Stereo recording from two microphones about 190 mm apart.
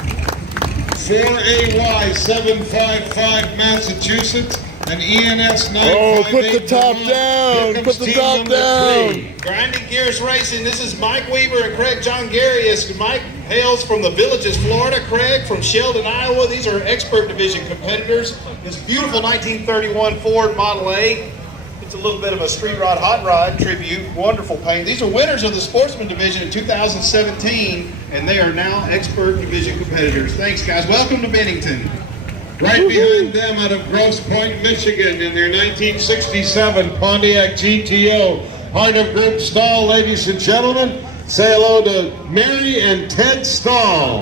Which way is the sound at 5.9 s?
45° right (ahead or behind).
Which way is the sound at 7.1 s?
40° right (ahead or behind).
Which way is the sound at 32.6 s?
65° left (ahead or behind).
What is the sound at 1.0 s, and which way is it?
Speech, 70° left (ahead or behind).